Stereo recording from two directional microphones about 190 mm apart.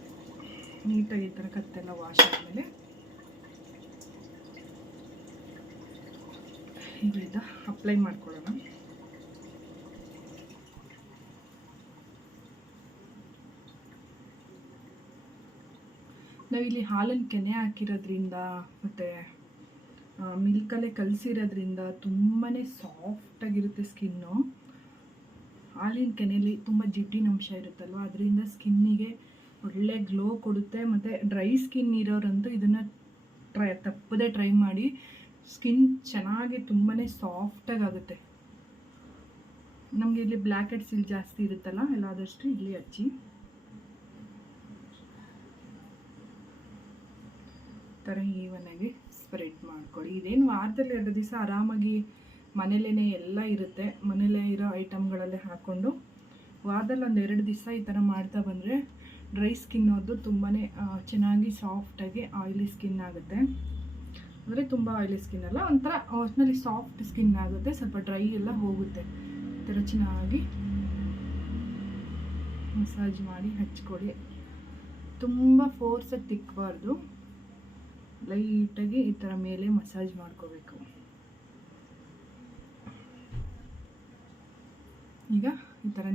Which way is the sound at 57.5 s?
10° right (ahead or behind).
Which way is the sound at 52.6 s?
20° right (ahead or behind).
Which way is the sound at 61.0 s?
15° right (ahead or behind).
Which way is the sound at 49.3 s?
15° right (ahead or behind).